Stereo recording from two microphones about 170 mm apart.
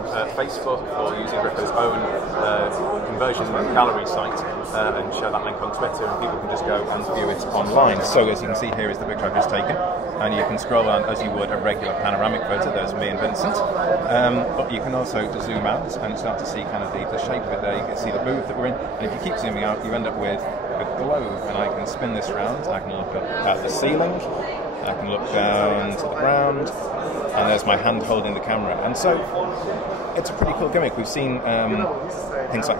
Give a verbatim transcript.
Uh, Facebook for using Ripper's own uh, conversion gallery site uh, and share that link on Twitter, and people can just go and view it online. So as you can see, here is the picture I've just taken, and you can scroll on as you would a regular panoramic photo. There's me and Vincent, um, but you can also zoom out and start to see kind of the, the shape of it there. You can see the booth that we're in, and if you keep zooming out, you end up with a globe, and I can spin this round. I can look up at the ceiling, I can look down to the ground, and there's my hand holding the camera. And so it's a pretty cool gimmick. We've seen um, things like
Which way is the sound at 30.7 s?
50° left (ahead or behind).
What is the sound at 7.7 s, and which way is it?
Speech, 50° left (ahead or behind).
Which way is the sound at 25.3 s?
50° left (ahead or behind).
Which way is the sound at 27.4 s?
50° left (ahead or behind).